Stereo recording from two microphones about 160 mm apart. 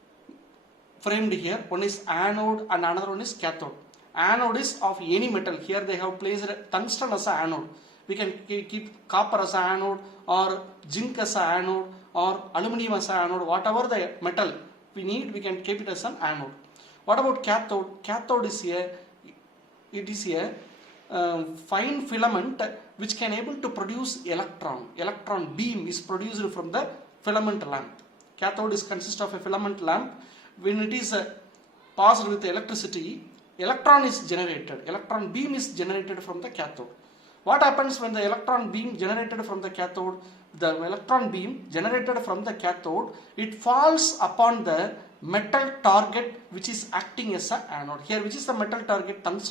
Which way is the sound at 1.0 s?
40° left (ahead or behind).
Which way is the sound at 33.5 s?
30° left (ahead or behind).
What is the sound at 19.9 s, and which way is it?
Speech, 35° left (ahead or behind).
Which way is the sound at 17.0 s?
35° left (ahead or behind).